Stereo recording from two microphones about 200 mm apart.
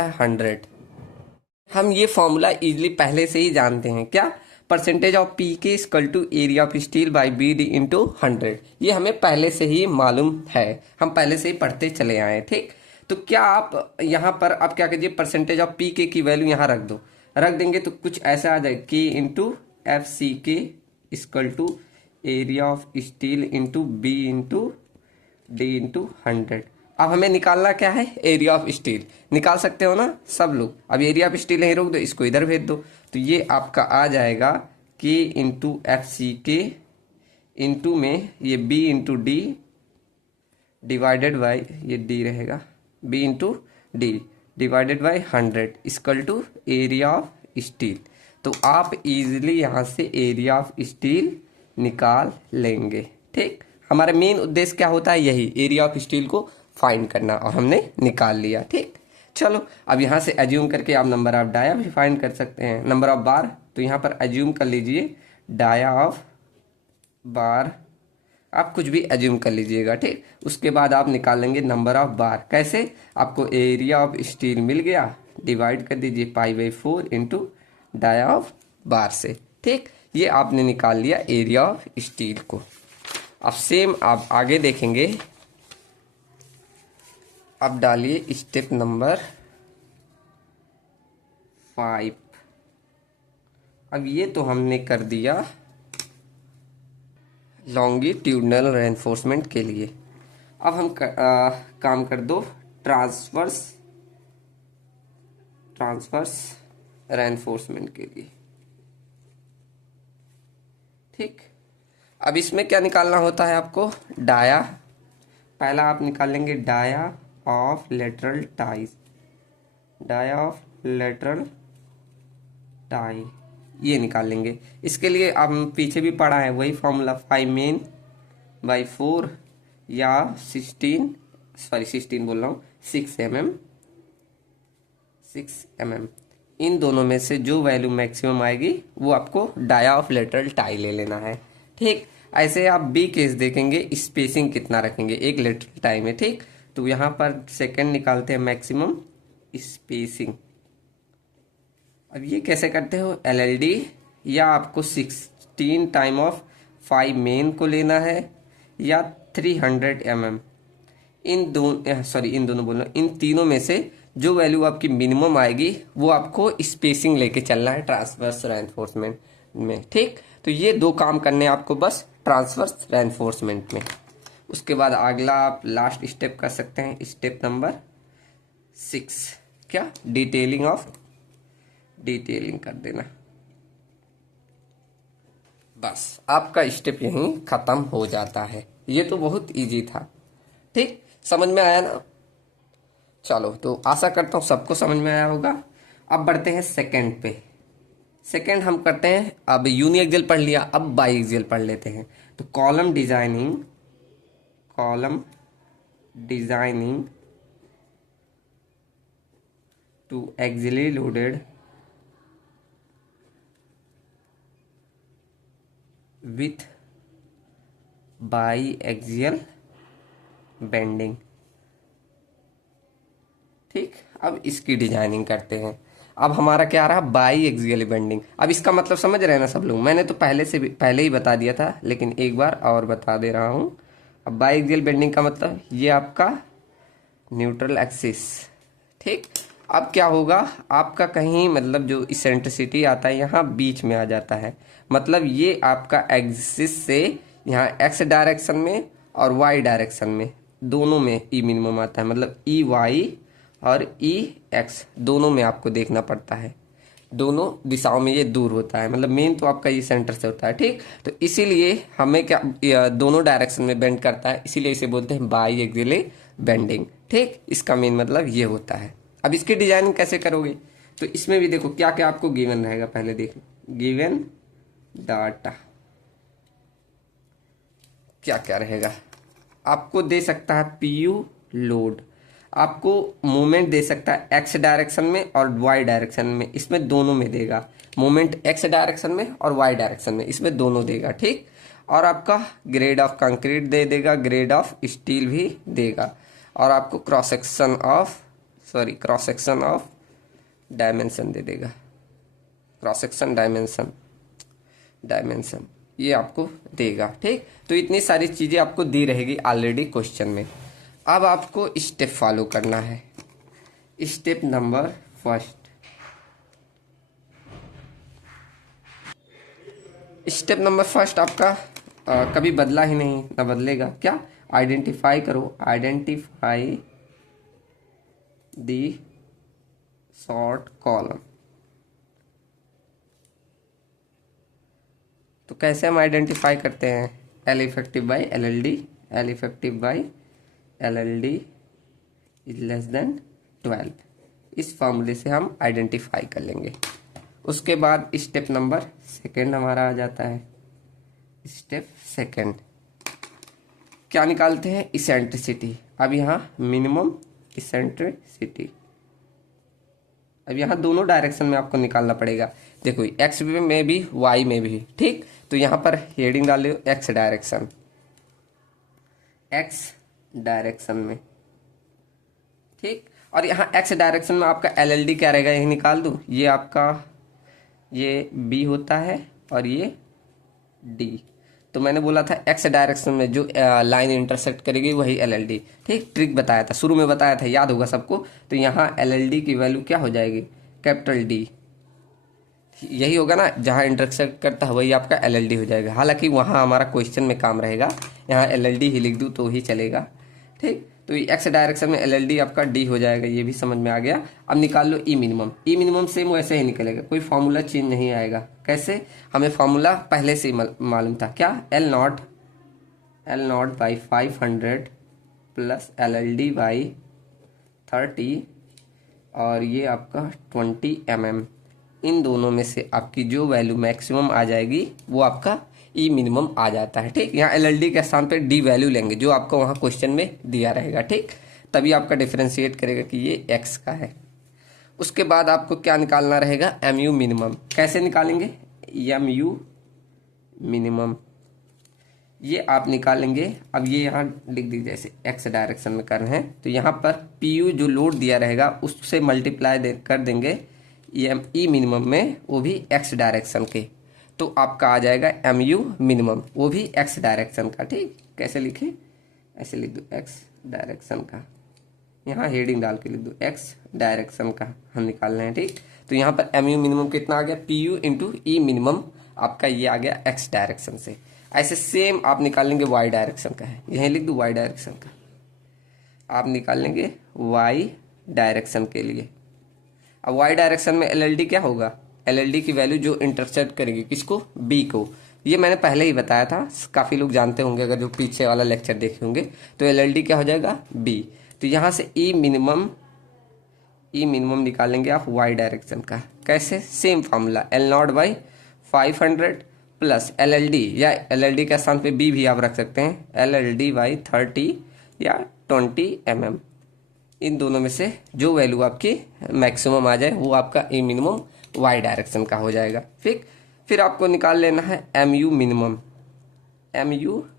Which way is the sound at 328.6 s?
50° left (ahead or behind).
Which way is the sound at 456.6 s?
50° left (ahead or behind).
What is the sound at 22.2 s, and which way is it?
Speech, 50° left (ahead or behind).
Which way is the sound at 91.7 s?
55° left (ahead or behind).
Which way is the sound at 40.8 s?
45° left (ahead or behind).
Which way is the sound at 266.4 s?
50° left (ahead or behind).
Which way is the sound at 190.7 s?
40° left (ahead or behind).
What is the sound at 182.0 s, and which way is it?
Speech, 45° left (ahead or behind).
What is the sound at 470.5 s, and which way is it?
Speech, 40° left (ahead or behind).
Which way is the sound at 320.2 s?
50° left (ahead or behind).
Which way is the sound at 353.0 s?
15° right (ahead or behind).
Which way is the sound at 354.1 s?
50° left (ahead or behind).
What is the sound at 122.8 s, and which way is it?
Speech, 50° left (ahead or behind).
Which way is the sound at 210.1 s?
50° left (ahead or behind).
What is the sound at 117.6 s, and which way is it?
Speech, 50° left (ahead or behind).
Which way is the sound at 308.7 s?
10° left (ahead or behind).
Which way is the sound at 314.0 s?
55° left (ahead or behind).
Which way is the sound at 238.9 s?
40° left (ahead or behind).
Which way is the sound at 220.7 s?
50° left (ahead or behind).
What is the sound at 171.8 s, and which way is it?
Speech, 20° left (ahead or behind).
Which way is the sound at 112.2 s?
50° left (ahead or behind).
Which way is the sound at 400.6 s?
50° left (ahead or behind).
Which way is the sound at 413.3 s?
50° left (ahead or behind).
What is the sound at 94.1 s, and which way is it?
Speech, 50° left (ahead or behind).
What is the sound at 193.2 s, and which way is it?
Speech, 25° left (ahead or behind).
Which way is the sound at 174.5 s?
45° left (ahead or behind).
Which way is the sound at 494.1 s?
45° left (ahead or behind).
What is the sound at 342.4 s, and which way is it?
Speech, 45° left (ahead or behind).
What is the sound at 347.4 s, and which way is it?
Speech, 25° left (ahead or behind).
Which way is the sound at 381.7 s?
50° left (ahead or behind).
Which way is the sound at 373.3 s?
50° left (ahead or behind).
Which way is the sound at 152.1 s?
50° left (ahead or behind).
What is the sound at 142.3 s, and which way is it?
Speech, 50° left (ahead or behind).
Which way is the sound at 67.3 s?
50° left (ahead or behind).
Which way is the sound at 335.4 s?
50° left (ahead or behind).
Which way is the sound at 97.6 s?
50° left (ahead or behind).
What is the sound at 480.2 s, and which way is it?
Speech, 50° left (ahead or behind).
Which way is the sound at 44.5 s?
50° left (ahead or behind).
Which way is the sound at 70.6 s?
50° left (ahead or behind).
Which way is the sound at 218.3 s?
50° left (ahead or behind).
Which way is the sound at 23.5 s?
45° left (ahead or behind).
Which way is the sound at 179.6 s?
40° left (ahead or behind).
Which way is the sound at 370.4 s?
50° left (ahead or behind).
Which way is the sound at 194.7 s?
50° left (ahead or behind).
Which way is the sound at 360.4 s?
45° left (ahead or behind).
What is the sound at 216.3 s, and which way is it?
A man's voice, 50° left (ahead or behind).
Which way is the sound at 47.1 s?
50° left (ahead or behind).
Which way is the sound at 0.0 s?
45° left (ahead or behind).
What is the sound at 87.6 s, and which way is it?
Speech, 40° left (ahead or behind).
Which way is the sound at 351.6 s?
50° left (ahead or behind).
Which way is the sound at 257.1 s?
25° left (ahead or behind).